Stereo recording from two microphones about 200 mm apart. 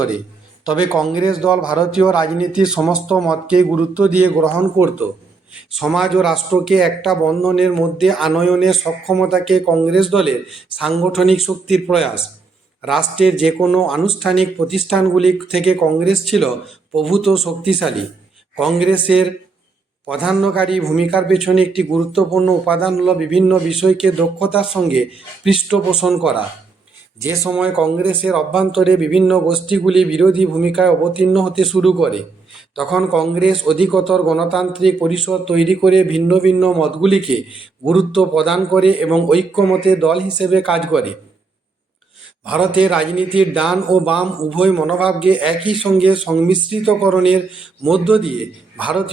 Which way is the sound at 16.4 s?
Centre (ahead or behind).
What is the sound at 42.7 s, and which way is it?
A man's voice, 5° right (ahead or behind).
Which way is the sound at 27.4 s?
5° right (ahead or behind).